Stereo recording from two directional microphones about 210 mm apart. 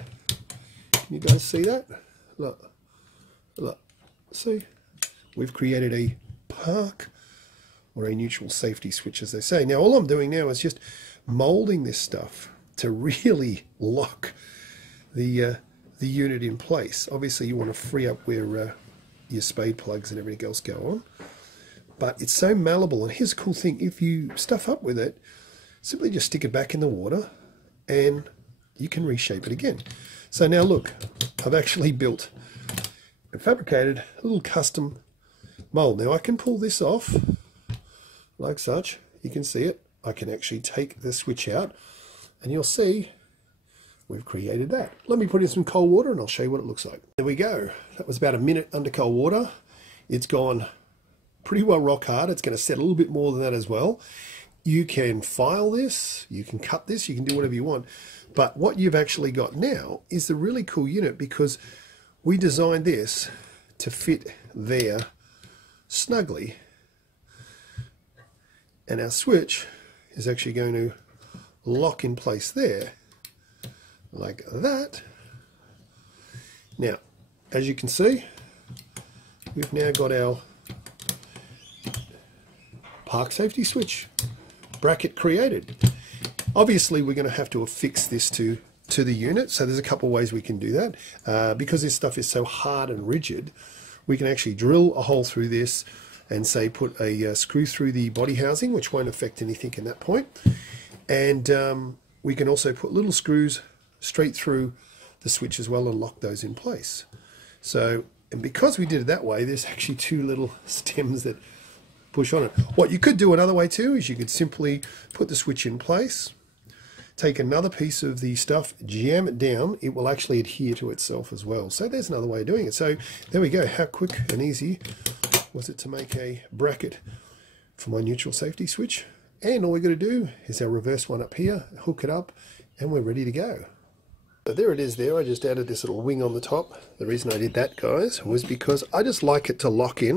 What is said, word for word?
Can you guys see that? Look, look, see? We've created a park or a neutral safety switch, as they say. Now, all I'm doing now is just molding this stuff to really lock the uh, the unit in place. Obviously, you want to free up where uh, your spade plugs and everything else go on. But it's so malleable, and here's a cool thing. If you stuff up with it, simply just stick it back in the water and you can reshape it again. So now look, I've actually built and fabricated a little custom mold. Now I can pull this off like such. You can see it. I can actually take the switch out and you'll see we've created that. Let me put in some cold water and I'll show you what it looks like. There we go. That was about a minute under cold water. It's gone pretty well rock hard. It's going to set a little bit more than that as well. You can file this, you can cut this, you can do whatever you want. But what you've actually got now is the really cool unit, because we designed this to fit there snugly. And our switch is actually going to lock in place there like that. Now, as you can see, we've now got our park safety switch bracket created. Obviously, we're going to have to affix this to to the unit, so there's a couple of ways we can do that. Uh, because this stuff is so hard and rigid, we can actually drill a hole through this and say put a uh, screw through the body housing, which won't affect anything in that point. And um, we can also put little screws straight through the switch as well and lock those in place. So, and because we did it that way, there's actually two little stems that push on it. What you could do another way too is you could simply put the switch in place, take another piece of the stuff, jam it down. It will actually adhere to itself as well. So there's another way of doing it. So there we go. How quick and easy was it to make a bracket for my neutral safety switch? And all we've got to do is our reverse one up here, hook it up, and we're ready to go. So there it is there. I just added this little wing on the top. The reason I did that, guys, was because I just like it to lock in.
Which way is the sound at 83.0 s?
30° right (ahead or behind).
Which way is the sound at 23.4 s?
45° right (ahead or behind).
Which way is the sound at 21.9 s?
45° right (ahead or behind).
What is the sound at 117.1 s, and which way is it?
Speech, 50° right (ahead or behind).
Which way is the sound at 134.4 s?
Centre (ahead or behind).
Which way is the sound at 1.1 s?
30° right (ahead or behind).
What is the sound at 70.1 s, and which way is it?
Speech, 45° right (ahead or behind).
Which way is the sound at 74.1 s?
40° right (ahead or behind).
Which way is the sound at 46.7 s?
35° right (ahead or behind).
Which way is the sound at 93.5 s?
35° right (ahead or behind).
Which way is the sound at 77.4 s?
35° right (ahead or behind).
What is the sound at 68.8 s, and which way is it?
Speech, 45° right (ahead or behind).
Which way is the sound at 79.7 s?
40° right (ahead or behind).